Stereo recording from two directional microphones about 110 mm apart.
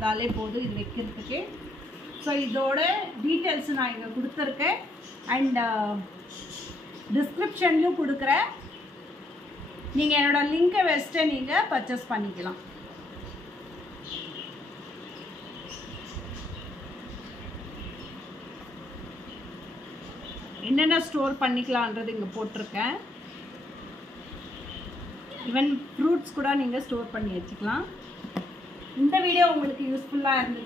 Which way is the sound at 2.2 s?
35° right (ahead or behind).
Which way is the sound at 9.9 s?
10° right (ahead or behind).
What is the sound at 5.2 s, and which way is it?
A woman's voice, 20° right (ahead or behind).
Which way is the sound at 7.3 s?
20° right (ahead or behind).